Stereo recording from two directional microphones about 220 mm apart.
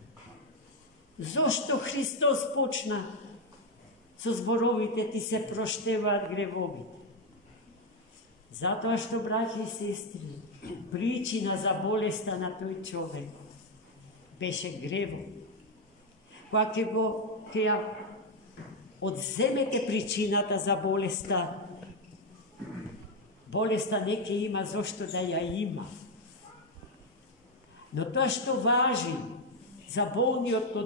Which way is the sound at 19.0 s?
55° left (ahead or behind).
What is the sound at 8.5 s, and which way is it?
Speech, 55° left (ahead or behind).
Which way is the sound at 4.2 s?
55° left (ahead or behind).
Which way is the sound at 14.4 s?
60° left (ahead or behind).